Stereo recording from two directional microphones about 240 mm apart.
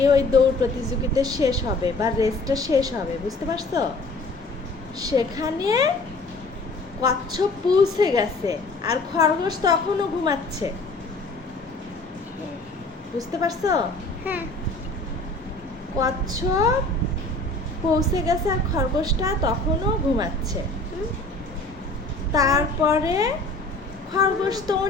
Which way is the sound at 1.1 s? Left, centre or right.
Centre.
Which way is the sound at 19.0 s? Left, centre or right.
Centre.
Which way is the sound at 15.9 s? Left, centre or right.
Centre.